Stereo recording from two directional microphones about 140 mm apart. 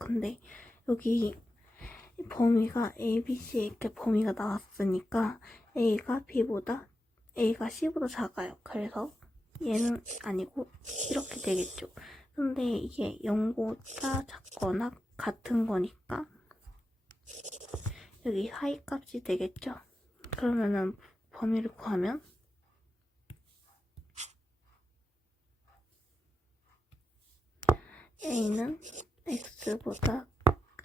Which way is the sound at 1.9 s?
15° left (ahead or behind).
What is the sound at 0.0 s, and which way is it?
Speech, 5° left (ahead or behind).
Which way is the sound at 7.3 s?
5° left (ahead or behind).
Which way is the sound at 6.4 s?
20° left (ahead or behind).